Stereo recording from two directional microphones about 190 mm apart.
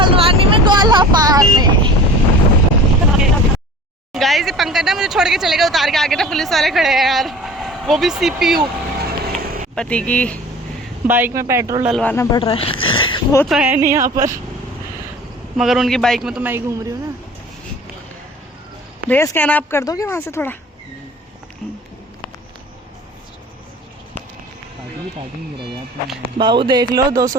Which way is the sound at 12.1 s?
15° left (ahead or behind).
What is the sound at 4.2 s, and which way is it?
Speech, centre (ahead or behind).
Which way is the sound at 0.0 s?
30° right (ahead or behind).